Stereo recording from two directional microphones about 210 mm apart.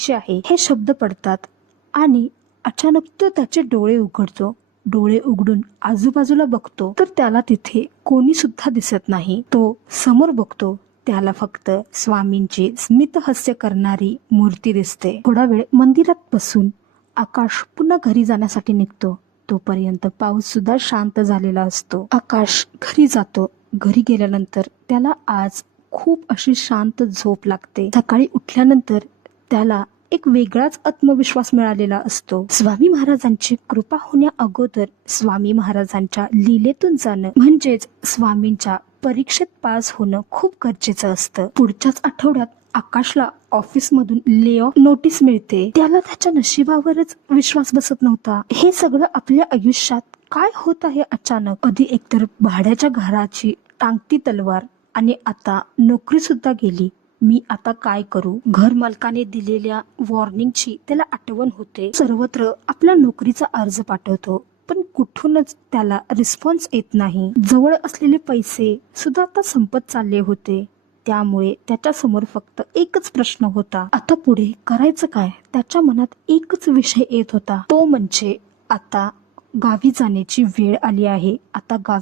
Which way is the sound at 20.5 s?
50° right (ahead or behind).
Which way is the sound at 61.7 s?
50° right (ahead or behind).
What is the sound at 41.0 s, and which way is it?
A woman's voice, 55° right (ahead or behind).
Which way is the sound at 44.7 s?
35° right (ahead or behind).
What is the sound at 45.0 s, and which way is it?
A woman's voice, 50° right (ahead or behind).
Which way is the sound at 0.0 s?
50° right (ahead or behind).